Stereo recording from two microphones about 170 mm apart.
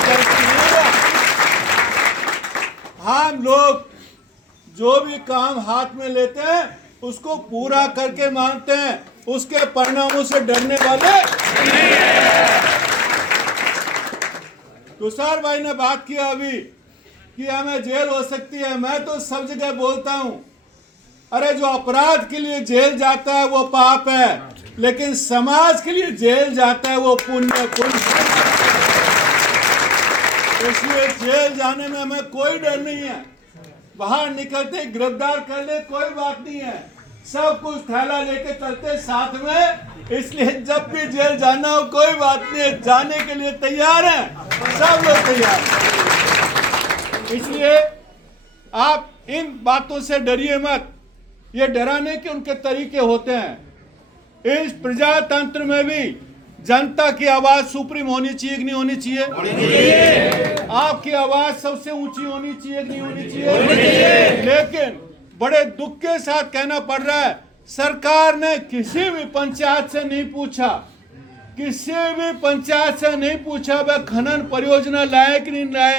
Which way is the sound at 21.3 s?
25° right (ahead or behind).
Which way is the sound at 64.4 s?
5° right (ahead or behind).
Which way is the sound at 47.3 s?
10° right (ahead or behind).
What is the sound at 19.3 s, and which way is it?
A man's voice, 25° right (ahead or behind).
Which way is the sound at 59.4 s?
50° left (ahead or behind).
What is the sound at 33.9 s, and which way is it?
A man's voice, 25° right (ahead or behind).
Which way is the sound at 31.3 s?
20° right (ahead or behind).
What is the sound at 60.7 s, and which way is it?
Speech, centre (ahead or behind).